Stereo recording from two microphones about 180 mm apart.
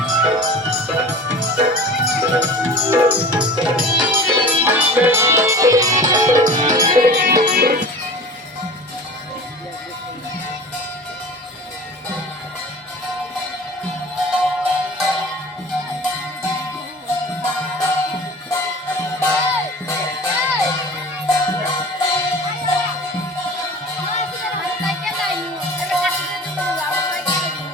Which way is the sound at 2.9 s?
10° right (ahead or behind).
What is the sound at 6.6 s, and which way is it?
Music, 45° right (ahead or behind).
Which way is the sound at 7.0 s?
55° right (ahead or behind).